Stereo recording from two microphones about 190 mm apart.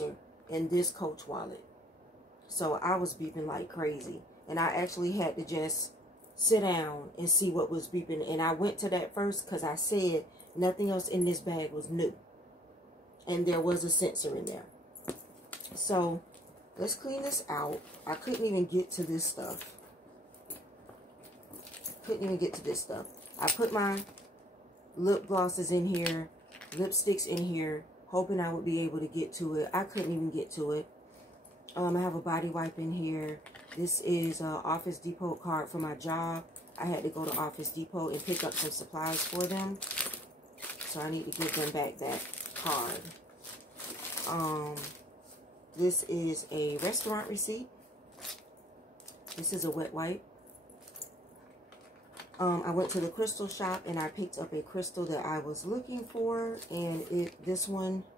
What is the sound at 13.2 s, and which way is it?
A woman's voice, 20° left (ahead or behind).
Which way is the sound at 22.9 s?
20° left (ahead or behind).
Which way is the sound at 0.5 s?
20° left (ahead or behind).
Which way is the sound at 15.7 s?
20° left (ahead or behind).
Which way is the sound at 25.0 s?
20° left (ahead or behind).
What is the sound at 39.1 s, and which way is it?
Speech, 10° left (ahead or behind).